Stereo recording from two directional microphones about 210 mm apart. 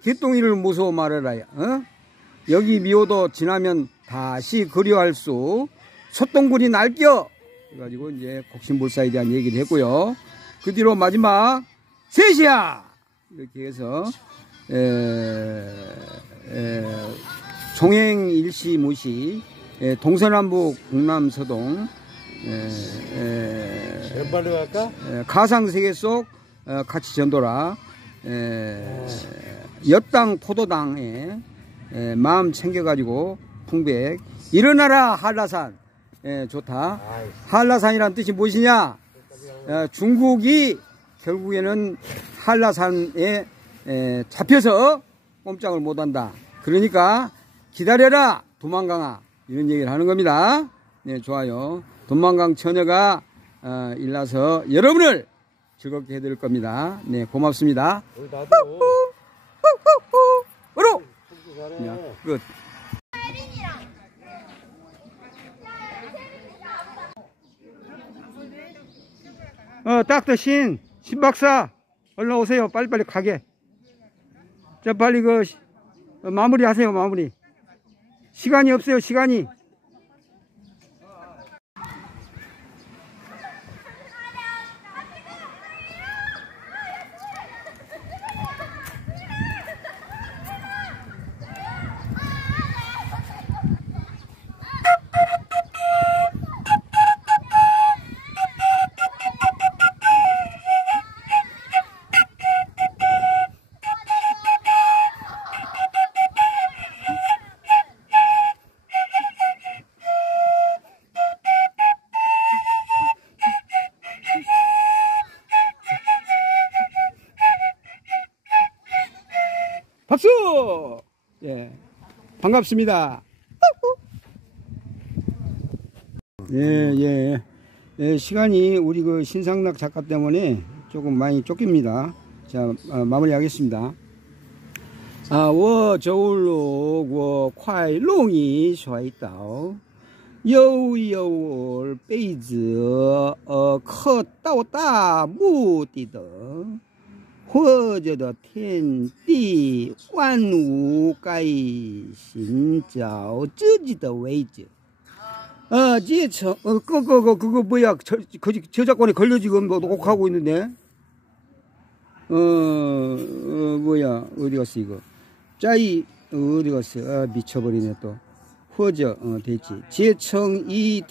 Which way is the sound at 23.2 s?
15° right (ahead or behind).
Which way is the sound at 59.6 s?
15° right (ahead or behind).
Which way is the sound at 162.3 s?
25° right (ahead or behind).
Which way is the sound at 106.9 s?
35° right (ahead or behind).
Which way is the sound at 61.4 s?
15° left (ahead or behind).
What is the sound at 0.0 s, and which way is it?
Speech, 15° right (ahead or behind).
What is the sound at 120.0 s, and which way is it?
Speech, 35° right (ahead or behind).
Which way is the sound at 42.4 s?
15° right (ahead or behind).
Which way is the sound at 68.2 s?
45° left (ahead or behind).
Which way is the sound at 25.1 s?
15° right (ahead or behind).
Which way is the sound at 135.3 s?
30° right (ahead or behind).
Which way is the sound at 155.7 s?
25° right (ahead or behind).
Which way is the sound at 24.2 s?
25° left (ahead or behind).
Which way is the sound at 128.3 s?
30° right (ahead or behind).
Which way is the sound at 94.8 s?
15° right (ahead or behind).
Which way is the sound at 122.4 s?
35° right (ahead or behind).